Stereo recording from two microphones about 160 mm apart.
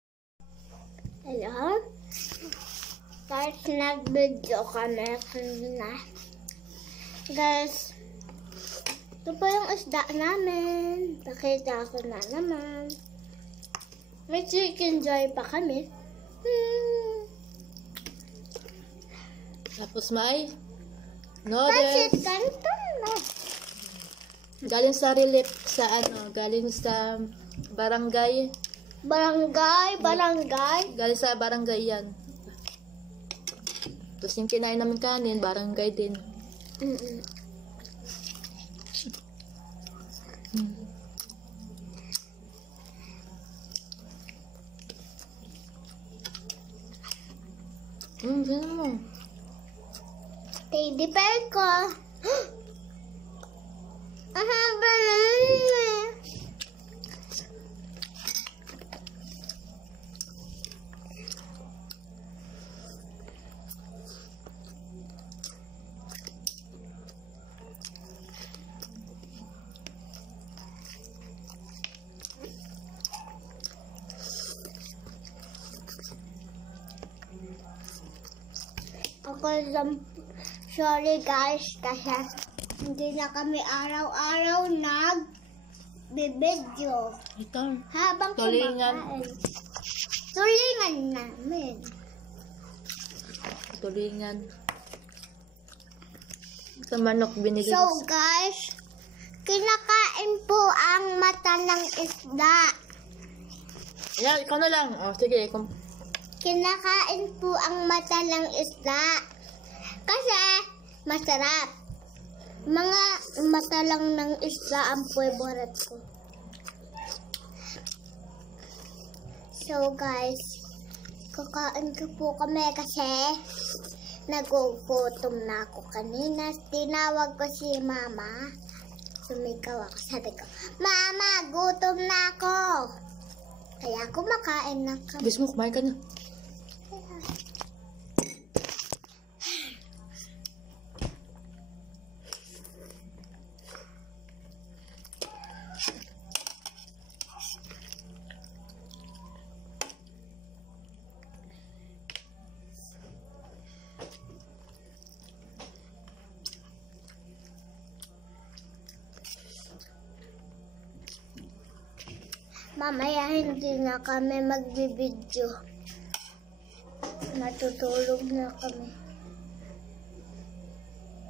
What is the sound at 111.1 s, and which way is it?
Child singing, 10° left (ahead or behind).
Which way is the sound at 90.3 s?
5° right (ahead or behind).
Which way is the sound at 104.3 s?
35° left (ahead or behind).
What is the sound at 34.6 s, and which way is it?
A woman's voice, 25° left (ahead or behind).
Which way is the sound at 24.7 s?
30° left (ahead or behind).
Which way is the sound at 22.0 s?
15° left (ahead or behind).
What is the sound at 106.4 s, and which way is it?
A child's voice, 10° left (ahead or behind).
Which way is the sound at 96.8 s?
15° left (ahead or behind).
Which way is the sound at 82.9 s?
30° left (ahead or behind).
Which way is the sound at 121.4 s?
Centre (ahead or behind).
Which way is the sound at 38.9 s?
5° left (ahead or behind).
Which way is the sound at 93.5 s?
20° left (ahead or behind).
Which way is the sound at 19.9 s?
35° left (ahead or behind).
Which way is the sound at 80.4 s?
10° left (ahead or behind).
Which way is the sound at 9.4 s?
10° left (ahead or behind).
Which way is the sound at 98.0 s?
Centre (ahead or behind).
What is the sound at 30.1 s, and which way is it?
A child's voice, 10° left (ahead or behind).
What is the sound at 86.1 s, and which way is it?
A woman's voice, 30° left (ahead or behind).